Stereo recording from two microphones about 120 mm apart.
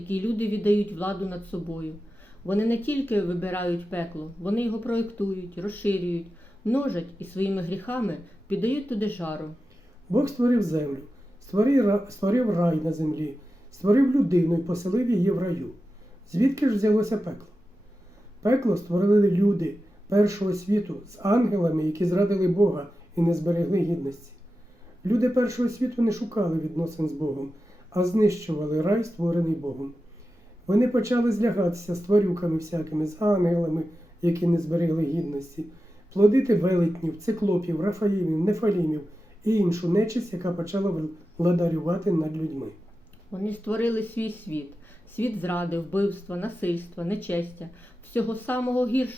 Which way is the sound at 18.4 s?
25° right (ahead or behind).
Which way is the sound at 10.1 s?
30° right (ahead or behind).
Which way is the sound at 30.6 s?
25° right (ahead or behind).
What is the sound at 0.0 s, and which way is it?
Speech, 15° left (ahead or behind).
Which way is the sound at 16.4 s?
25° right (ahead or behind).